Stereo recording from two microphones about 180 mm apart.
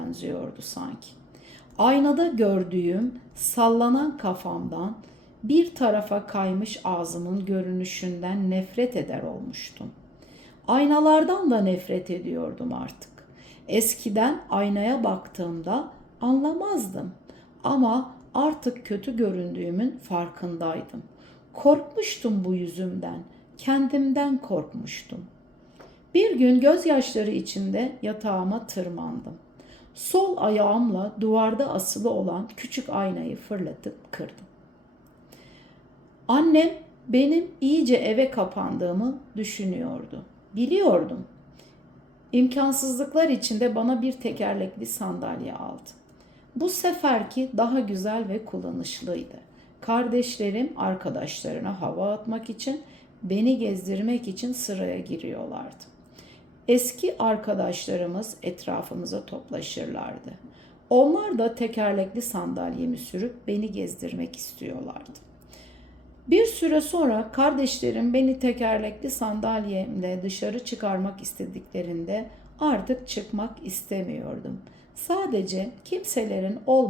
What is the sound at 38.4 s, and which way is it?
A woman's voice, 35° right (ahead or behind).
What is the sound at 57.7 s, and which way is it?
Speech, 35° right (ahead or behind).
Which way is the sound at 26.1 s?
35° right (ahead or behind).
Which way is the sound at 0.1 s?
35° right (ahead or behind).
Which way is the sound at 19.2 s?
30° right (ahead or behind).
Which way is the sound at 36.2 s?
35° right (ahead or behind).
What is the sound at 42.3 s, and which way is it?
A woman's voice, 35° right (ahead or behind).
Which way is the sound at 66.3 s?
30° right (ahead or behind).